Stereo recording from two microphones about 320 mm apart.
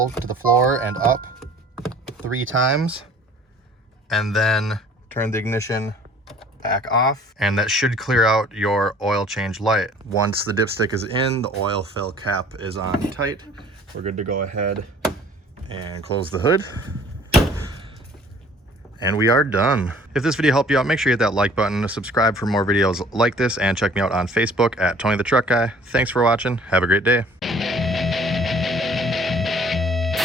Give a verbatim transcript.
to the floor and up three times, and then turn the ignition back off, and that should clear out your oil change light. Once the dipstick is in, the oil fill cap is on tight, we're good to go ahead and close the hood. And we are done. If this video helped you out, make sure you hit that like button, subscribe for more videos like this, and check me out on Facebook at Tony the Truck Guy. Thanks for watching. Have a great day.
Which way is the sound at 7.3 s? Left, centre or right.
Centre.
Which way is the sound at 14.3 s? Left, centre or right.
Right.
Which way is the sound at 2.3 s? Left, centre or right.
Right.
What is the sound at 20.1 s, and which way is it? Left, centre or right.
Speech, centre.